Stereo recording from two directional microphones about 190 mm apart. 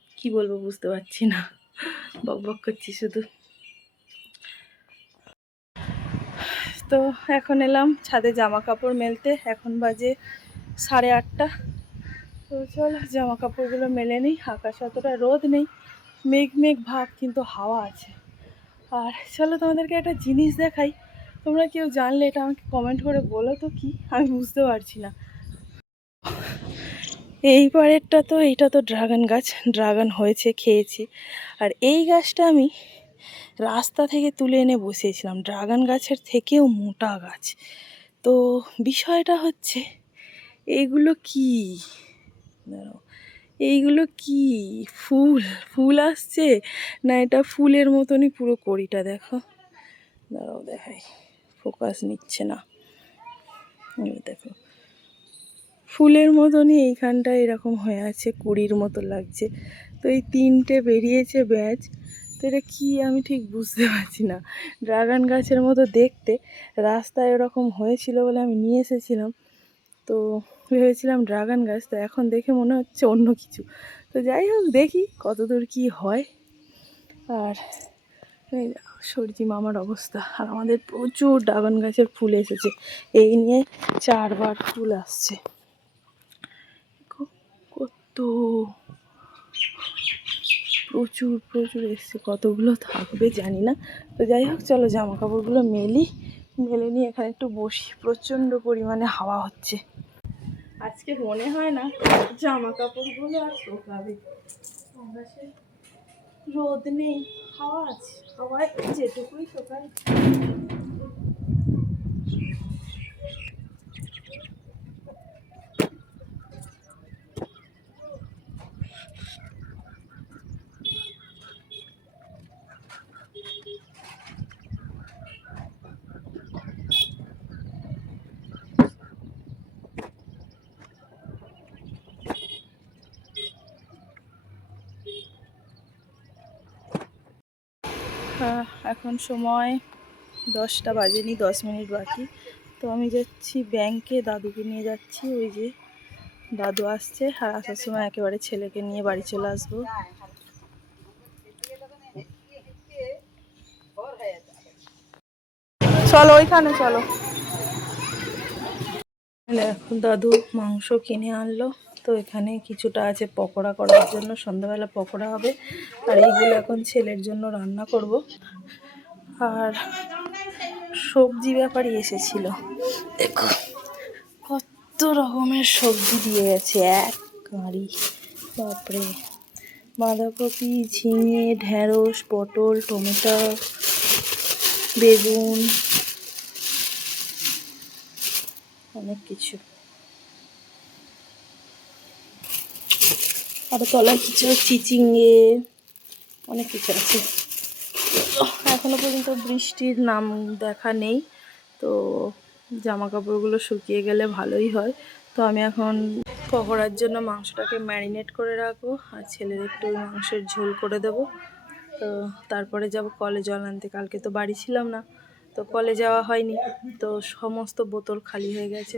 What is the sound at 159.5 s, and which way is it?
Speech, centre (ahead or behind).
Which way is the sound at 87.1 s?
10° right (ahead or behind).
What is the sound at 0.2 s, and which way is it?
Speech, 5° right (ahead or behind).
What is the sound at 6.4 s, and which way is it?
Speech, 5° left (ahead or behind).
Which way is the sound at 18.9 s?
5° left (ahead or behind).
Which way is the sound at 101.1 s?
60° right (ahead or behind).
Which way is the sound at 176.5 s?
15° right (ahead or behind).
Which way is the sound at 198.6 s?
15° right (ahead or behind).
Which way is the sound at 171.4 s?
Centre (ahead or behind).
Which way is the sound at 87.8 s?
10° right (ahead or behind).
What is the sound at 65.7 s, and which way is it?
Speech, 15° right (ahead or behind).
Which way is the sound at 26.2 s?
10° right (ahead or behind).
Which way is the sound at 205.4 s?
15° left (ahead or behind).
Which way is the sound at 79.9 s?
20° right (ahead or behind).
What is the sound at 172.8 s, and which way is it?
Throat clearing, 50° right (ahead or behind).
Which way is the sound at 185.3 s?
15° right (ahead or behind).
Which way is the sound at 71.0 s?
10° right (ahead or behind).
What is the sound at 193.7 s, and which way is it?
Speech, 20° right (ahead or behind).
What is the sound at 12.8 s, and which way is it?
A woman's voice, 5° left (ahead or behind).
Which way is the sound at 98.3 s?
15° right (ahead or behind).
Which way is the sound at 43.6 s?
5° left (ahead or behind).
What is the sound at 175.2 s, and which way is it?
Speech, centre (ahead or behind).